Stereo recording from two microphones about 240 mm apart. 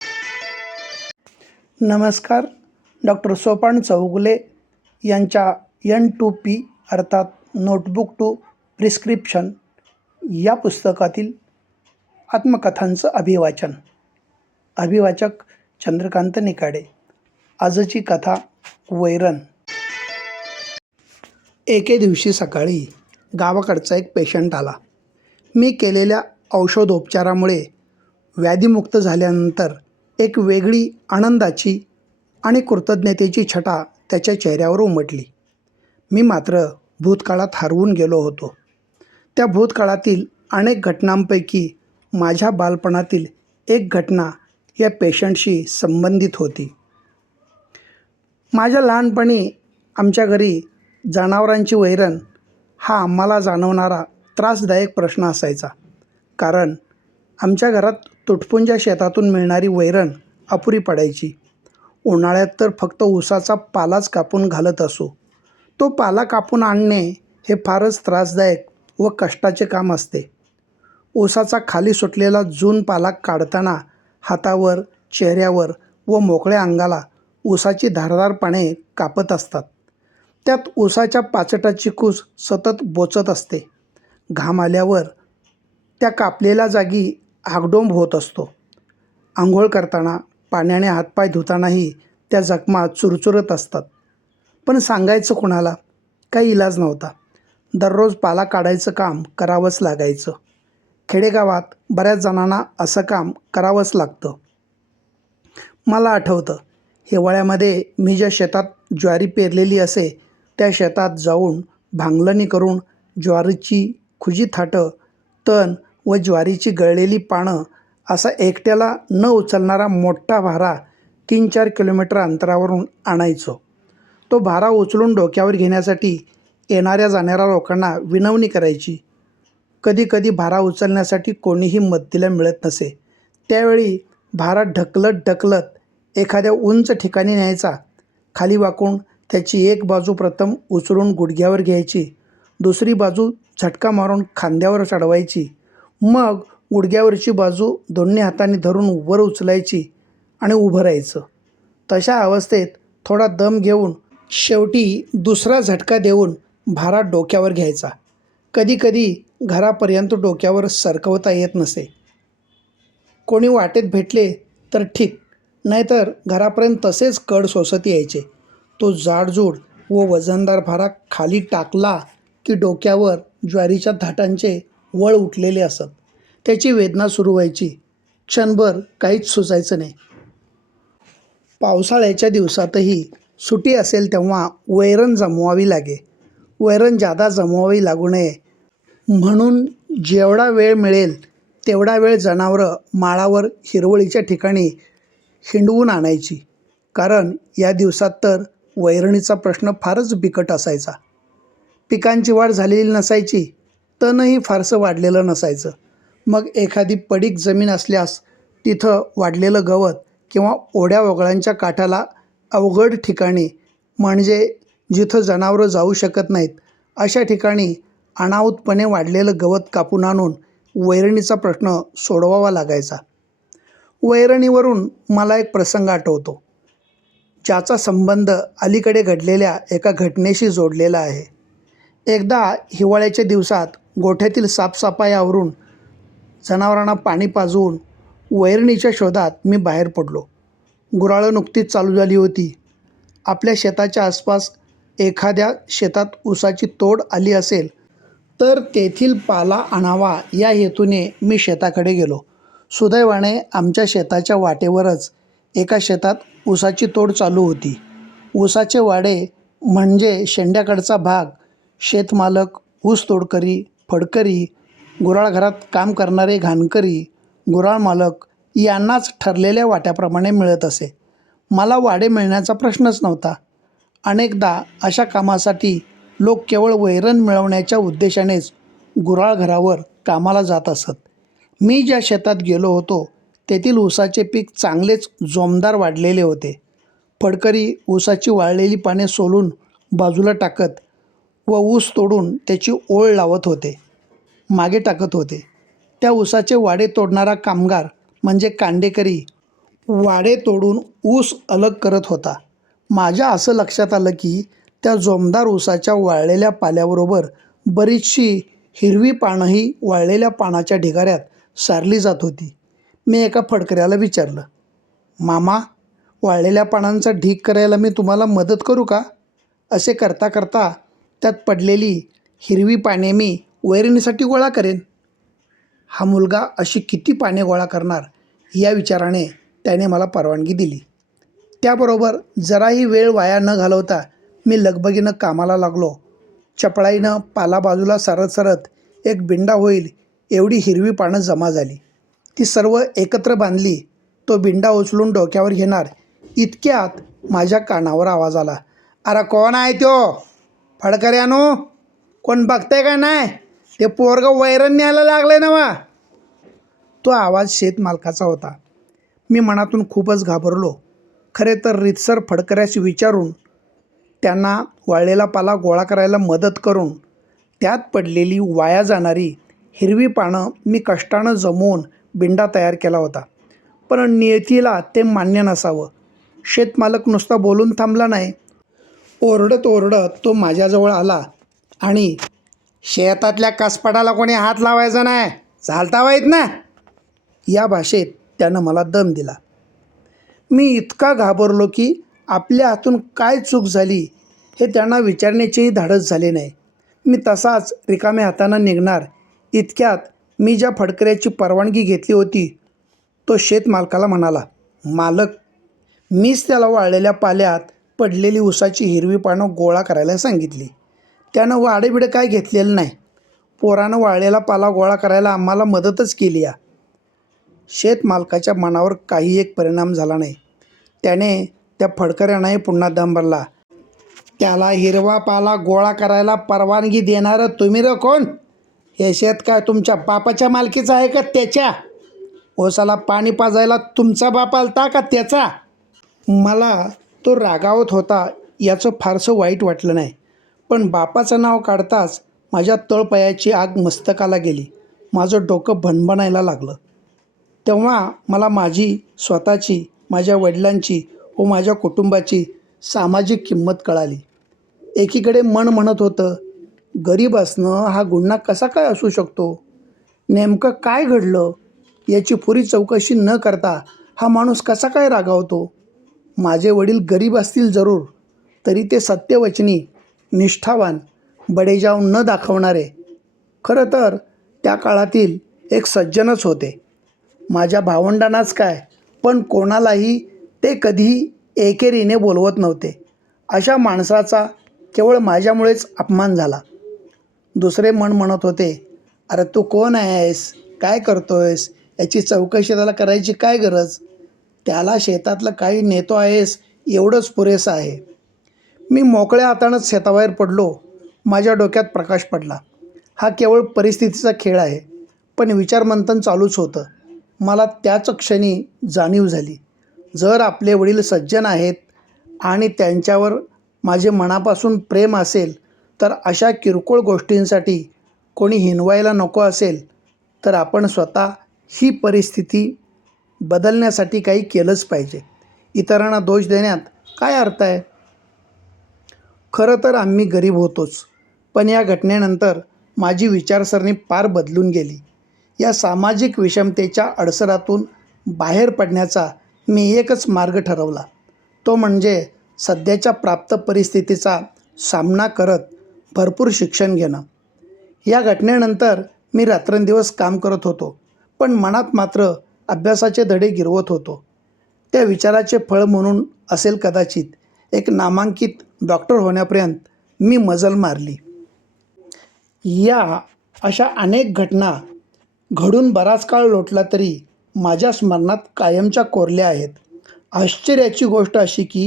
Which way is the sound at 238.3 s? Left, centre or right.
Centre.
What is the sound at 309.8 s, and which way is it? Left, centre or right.
Speech, centre.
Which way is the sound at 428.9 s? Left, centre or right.
Right.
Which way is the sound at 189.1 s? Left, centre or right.
Right.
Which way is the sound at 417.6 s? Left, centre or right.
Centre.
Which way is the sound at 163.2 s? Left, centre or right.
Right.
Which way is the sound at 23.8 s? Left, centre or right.
Centre.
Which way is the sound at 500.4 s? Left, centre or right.
Centre.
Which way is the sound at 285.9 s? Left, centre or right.
Right.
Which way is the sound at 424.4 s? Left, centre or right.
Right.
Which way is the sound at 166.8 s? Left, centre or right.
Right.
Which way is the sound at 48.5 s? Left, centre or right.
Centre.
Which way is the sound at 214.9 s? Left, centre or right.
Centre.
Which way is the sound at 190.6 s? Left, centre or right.
Centre.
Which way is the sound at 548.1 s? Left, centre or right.
Centre.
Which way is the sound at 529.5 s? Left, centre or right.
Centre.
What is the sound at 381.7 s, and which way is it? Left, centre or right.
Speech, right.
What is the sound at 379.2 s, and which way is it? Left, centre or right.
Speech, right.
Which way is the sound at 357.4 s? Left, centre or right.
Centre.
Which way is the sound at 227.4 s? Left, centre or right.
Centre.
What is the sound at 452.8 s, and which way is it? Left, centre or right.
Speech, centre.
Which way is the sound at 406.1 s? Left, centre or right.
Right.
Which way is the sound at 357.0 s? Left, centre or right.
Centre.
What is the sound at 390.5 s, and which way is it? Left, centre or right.
Speech, centre.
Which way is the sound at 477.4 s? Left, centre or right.
Centre.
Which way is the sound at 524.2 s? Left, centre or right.
Centre.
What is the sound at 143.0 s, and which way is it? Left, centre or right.
Speech, centre.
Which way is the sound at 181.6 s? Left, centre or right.
Right.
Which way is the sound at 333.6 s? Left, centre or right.
Centre.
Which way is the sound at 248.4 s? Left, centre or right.
Right.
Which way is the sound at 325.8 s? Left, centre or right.
Centre.